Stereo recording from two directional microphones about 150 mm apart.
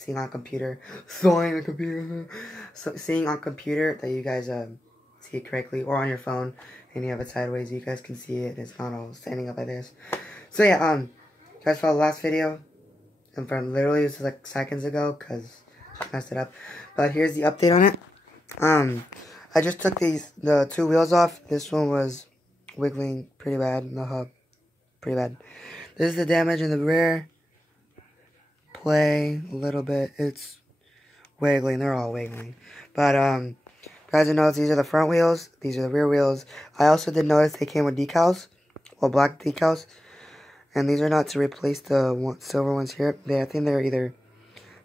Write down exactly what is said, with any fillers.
seeing on computer, seeing on computer, so seeing on computer that you guys um see it correctly, or on your phone and you have it sideways, you guys can see it. It's not all standing up like this. So yeah, um, you guys saw the last video, and from literally it was like seconds ago because I messed it up. But here's the update on it. Um, I just took these the two wheels off. This one was wiggling pretty bad. The hub, pretty bad. This is the damage in the rear. Play a little bit. It's wiggling. They're all wiggling. But um, guys, you notice these are the front wheels. These are the rear wheels. I also did notice they came with decals, well, black decals. And these are not to replace the one, silver ones here. They, I think they're either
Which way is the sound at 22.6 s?
5° left (ahead or behind).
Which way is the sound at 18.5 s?
15° left (ahead or behind).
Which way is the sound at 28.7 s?
Centre (ahead or behind).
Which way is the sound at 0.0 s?
5° left (ahead or behind).